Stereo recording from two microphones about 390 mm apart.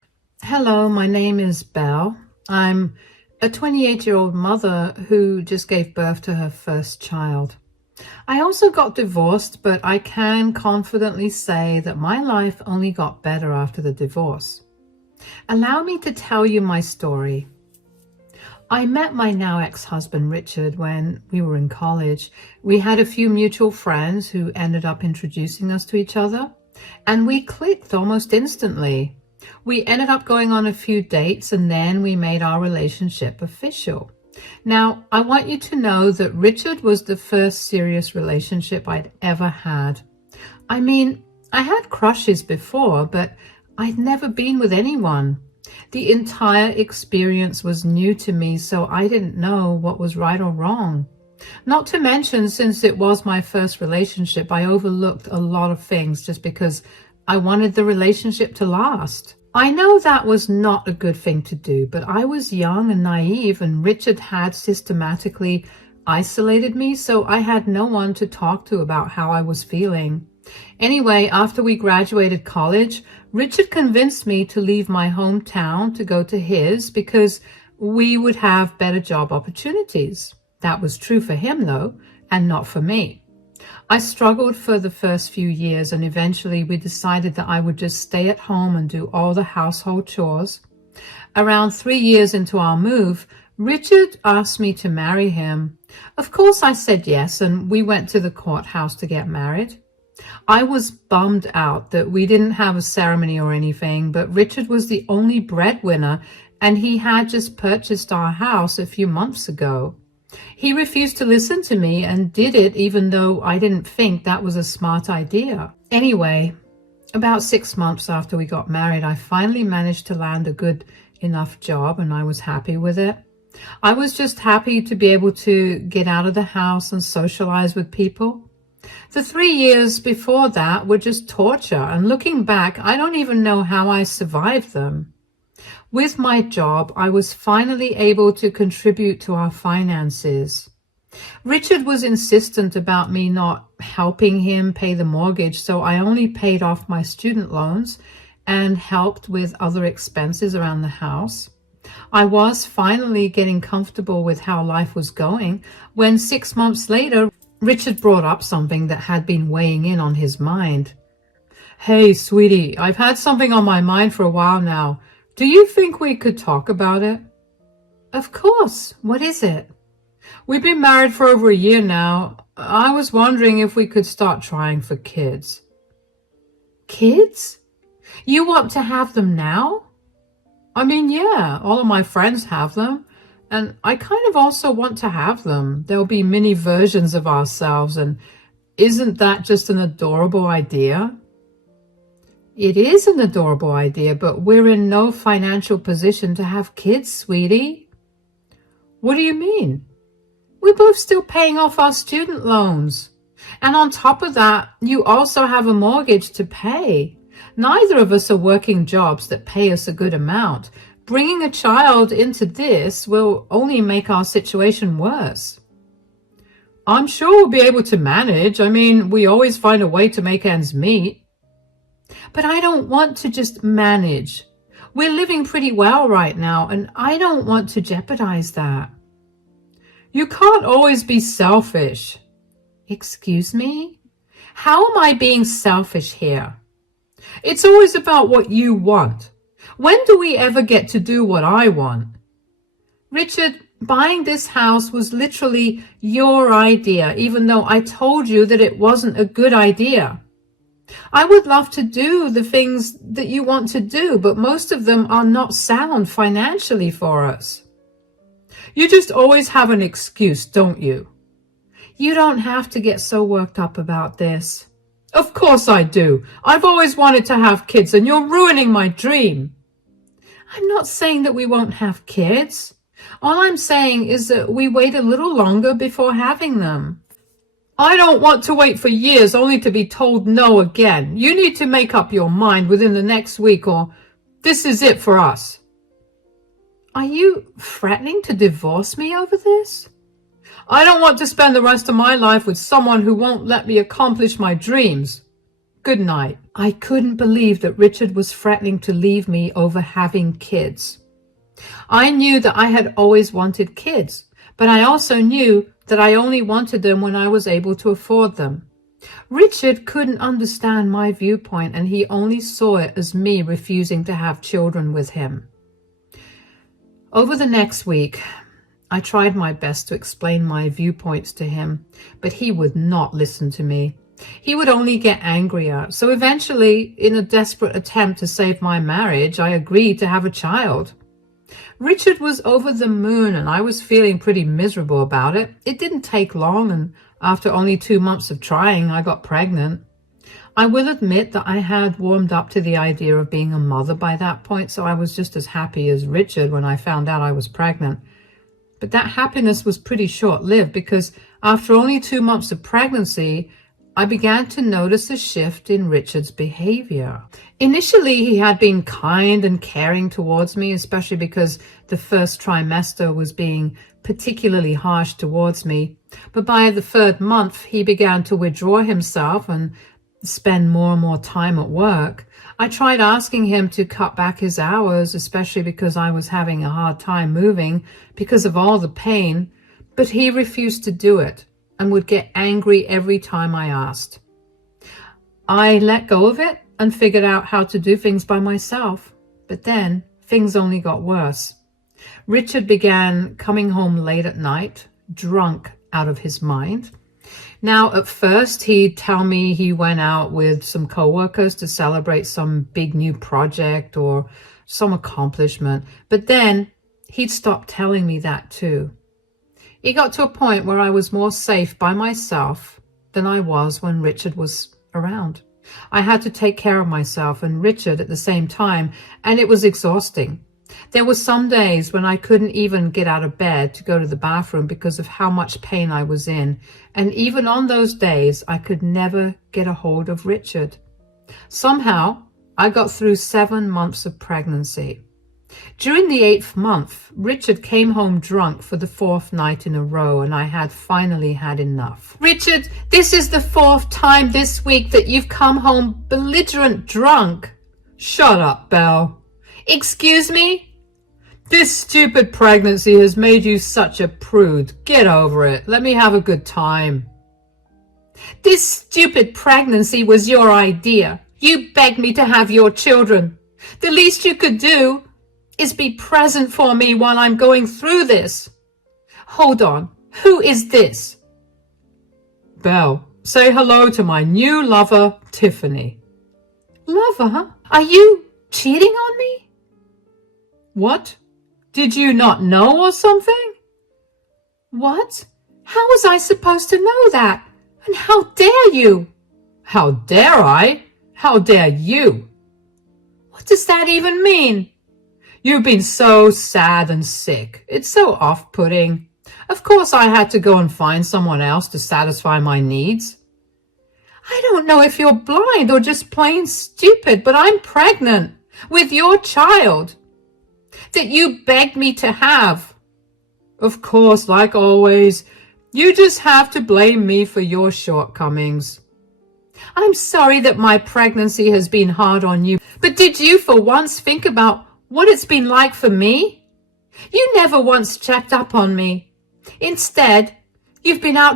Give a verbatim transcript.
Hello, my name is Belle. I'm a twenty-eight-year-old mother who just gave birth to her first child. I also got divorced, but I can confidently say that my life only got better after the divorce. Allow me to tell you my story. I met my now ex-husband Richard when we were in college. We had a few mutual friends who ended up introducing us to each other, and we clicked almost instantly. We ended up going on a few dates, and then we made our relationship official. Now, I want you to know that Richard was the first serious relationship I'd ever had. I mean, I had crushes before, but I'd never been with anyone. The entire experience was new to me, so I didn't know what was right or wrong. Not to mention, since it was my first relationship, I overlooked a lot of things just because I wanted the relationship to last. I know that was not a good thing to do, but I was young and naive, and Richard had systematically isolated me, so I had no one to talk to about how I was feeling. Anyway, after we graduated college, Richard convinced me to leave my hometown to go to his because we would have better job opportunities. That was true for him, though, and not for me. I struggled for the first few years, and eventually we decided that I would just stay at home and do all the household chores. Around three years into our move, Richard asked me to marry him. Of course I said yes, and we went to the courthouse to get married. I was bummed out that we didn't have a ceremony or anything, but Richard was the only breadwinner, and he had just purchased our house a few months ago. He refused to listen to me and did it even though I didn't think that was a smart idea. Anyway, about six months after we got married, I finally managed to land a good enough job, and I was happy with it. I was just happy to be able to get out of the house and socialize with people. The three years before that were just torture, and looking back, I don't even know how I survived them. With my job, I was finally able to contribute to our finances. Richard was insistent about me not helping him pay the mortgage, so I only paid off my student loans and helped with other expenses around the house. I was finally getting comfortable with how life was going when six months later, Richard brought up something that had been weighing in on his mind. "Hey, sweetie, I've had something on my mind for a while now. Do you think we could talk about it?" "Of course. What is it?" "We've been married for over a year now. I was wondering if we could start trying for kids." "Kids? You want to have them now?" "I mean, yeah, all of my friends have them. And I kind of also want to have them. There'll be mini versions of ourselves, and isn't that just an adorable idea?" "It is an adorable idea, but we're in no financial position to have kids, sweetie." "What do you mean?" "We're both still paying off our student loans. And on top of that, you also have a mortgage to pay. Neither of us are working jobs that pay us a good amount. Bringing a child into this will only make our situation worse." "I'm sure we'll be able to manage. I mean, we always find a way to make ends meet." "But I don't want to just manage. We're living pretty well right now, and I don't want to jeopardize that." "You can't always be selfish." "Excuse me? How am I being selfish here?" "It's always about what you want. When do we ever get to do what I want?" "Richard, buying this house was literally your idea, even though I told you that it wasn't a good idea. I would love to do the things that you want to do, but most of them are not sound financially for us." "You just always have an excuse, don't you?" "You don't have to get so worked up about this." "Of course I do. I've always wanted to have kids, and you're ruining my dream." "I'm not saying that we won't have kids. All I'm saying is that we wait a little longer before having them." I don't want to wait for years only to be told no again. You need to make up your mind within the next week or this is it for us. Are you threatening to divorce me over this? I don't want to spend the rest of my life with someone who won't let me accomplish my dreams. Good night. I couldn't believe that Richard was threatening to leave me over having kids. I knew that I had always wanted kids, but I also knew that I only wanted them when I was able to afford them. Richard couldn't understand my viewpoint, and he only saw it as me refusing to have children with him. Over the next week, I tried my best to explain my viewpoints to him, but he would not listen to me. He would only get angrier. So eventually, in a desperate attempt to save my marriage, I agreed to have a child. Richard was over the moon and I was feeling pretty miserable about it. It didn't take long, and after only two months of trying, I got pregnant. I will admit that I had warmed up to the idea of being a mother by that point, so I was just as happy as Richard when I found out I was pregnant. But that happiness was pretty short-lived because after only two months of pregnancy, I began to notice a shift in Richard's behavior. Initially, he had been kind and caring towards me, especially because the first trimester was being particularly harsh towards me. But by the third month, he began to withdraw himself and spend more and more time at work. I tried asking him to cut back his hours, especially because I was having a hard time moving because of all the pain, but he refused to do it and would get angry every time I asked. I let go of it and figured out how to do things by myself, but then things only got worse. Richard began coming home late at night, drunk out of his mind. Now, at first, he'd tell me he went out with some coworkers to celebrate some big new project or some accomplishment, but then he'd stop telling me that too. It got to a point where I was more safe by myself than I was when Richard was around. I had to take care of myself and Richard at the same time, and it was exhausting. There were some days when I couldn't even get out of bed to go to the bathroom because of how much pain I was in, and even on those days, I could never get a hold of Richard. Somehow, I got through seven months of pregnancy. During the eighth month, Richard came home drunk for the fourth night in a row, and I had finally had enough. Richard, this is the fourth time this week that you've come home belligerent drunk. Shut up, Belle. Excuse me? This stupid pregnancy has made you such a prude. Get over it. Let me have a good time. This stupid pregnancy was your idea. You begged me to have your children. The least you could do is be present for me while I'm going through this. Hold on. Who is this? Belle, say hello to my new lover, Tiffany. Lover? Are you cheating on me? What? Did you not know or something? What? How was I supposed to know that? And how dare you? How dare I? How dare you? What does that even mean? You've been so sad and sick. It's so off-putting. Of course I had to go and find someone else to satisfy my needs. I don't know if you're blind or just plain stupid, but I'm pregnant with your child that you begged me to have. Of course, like always, you just have to blame me for your shortcomings. I'm sorry that my pregnancy has been hard on you, but did you for once think about what it's been like for me? You never once checked up on me. Instead, you've been out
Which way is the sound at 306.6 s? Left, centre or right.
Right.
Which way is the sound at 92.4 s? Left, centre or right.
Right.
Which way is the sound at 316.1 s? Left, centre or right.
Right.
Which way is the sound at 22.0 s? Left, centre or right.
Right.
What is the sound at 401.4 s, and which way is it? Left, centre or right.
Speech, right.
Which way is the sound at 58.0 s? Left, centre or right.
Right.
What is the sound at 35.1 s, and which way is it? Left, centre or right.
Speech, right.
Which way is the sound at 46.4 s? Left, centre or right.
Right.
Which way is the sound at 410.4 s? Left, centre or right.
Right.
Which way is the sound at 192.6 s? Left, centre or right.
Right.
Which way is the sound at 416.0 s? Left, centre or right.
Right.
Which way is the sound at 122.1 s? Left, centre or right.
Right.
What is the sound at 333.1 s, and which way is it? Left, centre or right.
Speech, right.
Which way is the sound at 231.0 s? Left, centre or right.
Right.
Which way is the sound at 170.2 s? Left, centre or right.
Right.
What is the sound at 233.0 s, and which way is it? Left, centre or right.
A woman's voice, right.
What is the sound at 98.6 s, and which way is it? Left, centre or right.
A woman's voice, right.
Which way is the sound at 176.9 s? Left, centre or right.
Right.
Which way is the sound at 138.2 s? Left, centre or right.
Right.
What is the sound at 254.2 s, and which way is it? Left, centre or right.
Speech, right.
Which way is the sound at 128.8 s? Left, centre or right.
Right.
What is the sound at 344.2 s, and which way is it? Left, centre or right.
Speech, right.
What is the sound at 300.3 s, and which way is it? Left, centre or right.
Speech, right.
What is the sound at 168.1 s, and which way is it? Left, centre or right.
Speech, right.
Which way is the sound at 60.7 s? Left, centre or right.
Right.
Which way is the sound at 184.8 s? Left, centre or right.
Right.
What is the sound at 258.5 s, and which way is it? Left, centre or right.
Music, right.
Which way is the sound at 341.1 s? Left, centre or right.
Right.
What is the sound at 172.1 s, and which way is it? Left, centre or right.
Speech, right.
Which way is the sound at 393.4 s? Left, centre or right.
Right.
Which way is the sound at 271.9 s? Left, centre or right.
Right.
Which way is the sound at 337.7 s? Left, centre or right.
Right.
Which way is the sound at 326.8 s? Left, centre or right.
Right.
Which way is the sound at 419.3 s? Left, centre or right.
Right.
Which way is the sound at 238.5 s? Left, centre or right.
Right.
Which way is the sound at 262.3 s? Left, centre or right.
Right.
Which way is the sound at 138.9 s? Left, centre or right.
Right.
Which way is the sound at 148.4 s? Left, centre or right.
Right.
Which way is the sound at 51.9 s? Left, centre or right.
Right.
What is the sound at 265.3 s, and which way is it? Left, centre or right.
Speech, right.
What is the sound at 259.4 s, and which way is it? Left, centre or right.
Speech, right.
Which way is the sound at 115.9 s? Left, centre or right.
Right.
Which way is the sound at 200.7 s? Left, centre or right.
Right.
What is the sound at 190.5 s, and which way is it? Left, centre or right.
Speech, centre.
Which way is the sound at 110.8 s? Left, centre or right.
Right.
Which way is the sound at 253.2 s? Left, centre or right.
Right.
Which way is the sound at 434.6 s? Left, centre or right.
Right.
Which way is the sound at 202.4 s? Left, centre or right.
Right.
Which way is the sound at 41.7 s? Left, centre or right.
Right.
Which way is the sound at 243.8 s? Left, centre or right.
Right.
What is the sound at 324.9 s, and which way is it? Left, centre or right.
Speech, right.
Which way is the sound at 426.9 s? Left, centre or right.
Right.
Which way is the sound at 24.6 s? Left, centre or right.
Right.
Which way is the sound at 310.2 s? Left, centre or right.
Right.